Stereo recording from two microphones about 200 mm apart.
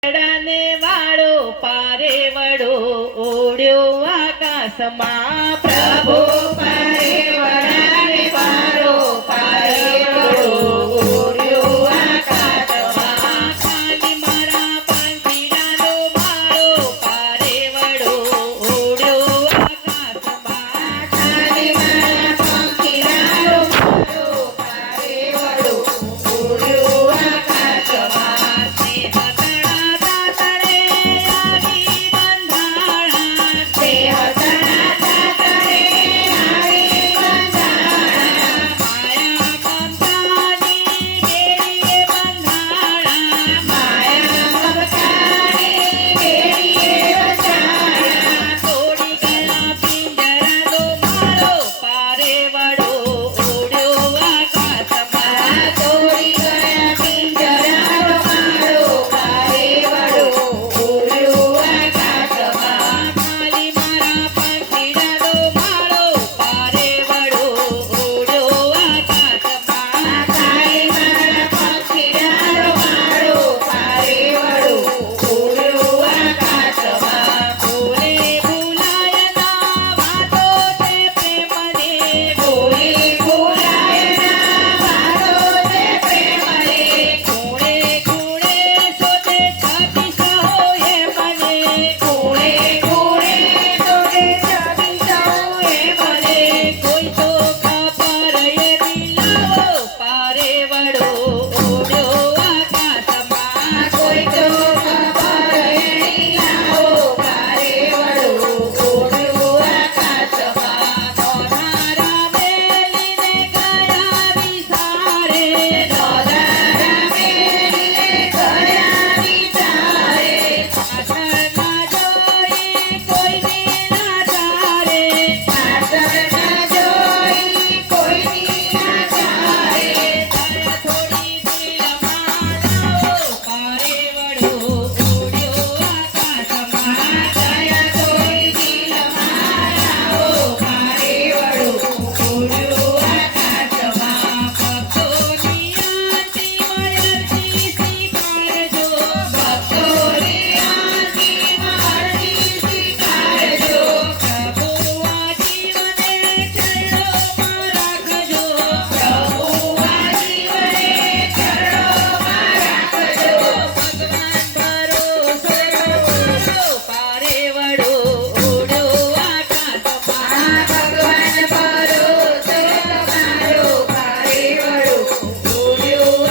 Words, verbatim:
ને વાળો પારે વડો ઓડ્યો આકાશમાં પ્રભુ પારે વડાને વાળો પારે વડો ઓડ્યો આકાશમાં ખાલી મારા પાંચીડાનો વાળો પારે વડો ઓડ્યો આકાશમાં ખાલી મારા પાંચીડાનો વાળો પારે વડો ઓડ્યો આકાશમાં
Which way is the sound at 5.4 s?
45° right (ahead or behind).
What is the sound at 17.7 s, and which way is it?
Music, 40° right (ahead or behind).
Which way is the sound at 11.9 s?
45° right (ahead or behind).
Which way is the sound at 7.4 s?
40° right (ahead or behind).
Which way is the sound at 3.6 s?
40° right (ahead or behind).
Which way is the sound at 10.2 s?
40° right (ahead or behind).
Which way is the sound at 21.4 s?
45° right (ahead or behind).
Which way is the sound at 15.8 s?
45° right (ahead or behind).